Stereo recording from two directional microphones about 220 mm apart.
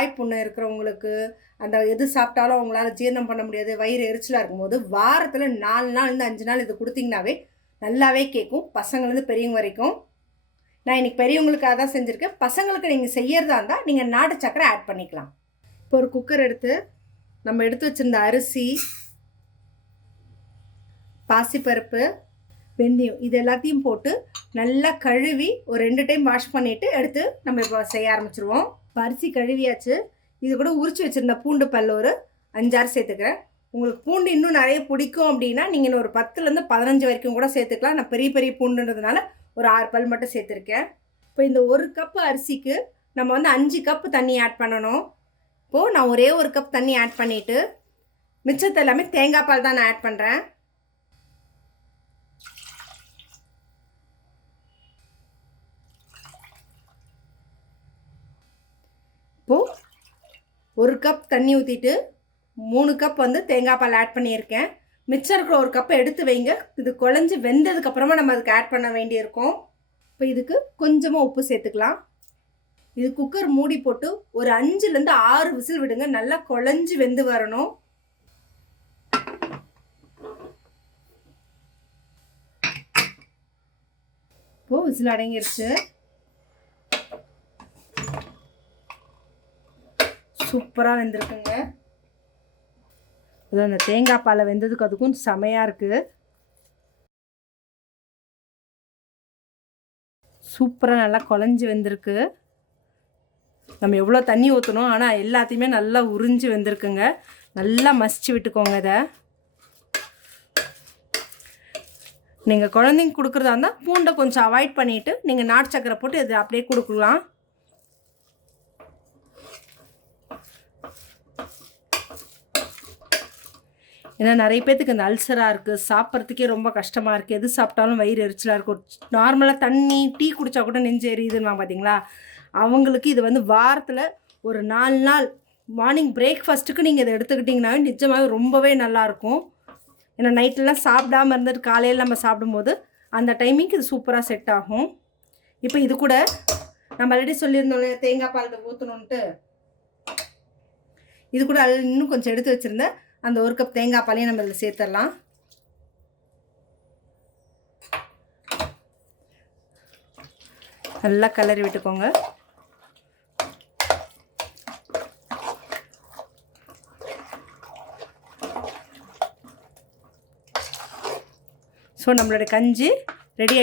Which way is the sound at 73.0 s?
40° left (ahead or behind).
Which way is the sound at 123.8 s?
50° left (ahead or behind).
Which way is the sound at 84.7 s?
40° left (ahead or behind).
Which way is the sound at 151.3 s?
40° left (ahead or behind).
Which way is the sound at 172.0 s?
50° left (ahead or behind).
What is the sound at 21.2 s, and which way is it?
Speech, 40° left (ahead or behind).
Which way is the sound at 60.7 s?
40° left (ahead or behind).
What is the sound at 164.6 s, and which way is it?
Bathtub, 10° right (ahead or behind).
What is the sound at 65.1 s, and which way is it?
A woman's voice, 40° left (ahead or behind).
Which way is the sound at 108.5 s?
55° left (ahead or behind).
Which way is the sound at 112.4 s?
50° left (ahead or behind).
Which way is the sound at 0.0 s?
35° left (ahead or behind).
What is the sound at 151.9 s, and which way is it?
Speech, 35° left (ahead or behind).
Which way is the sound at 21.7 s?
40° left (ahead or behind).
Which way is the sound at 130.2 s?
50° left (ahead or behind).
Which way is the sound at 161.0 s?
50° left (ahead or behind).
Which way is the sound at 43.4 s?
40° left (ahead or behind).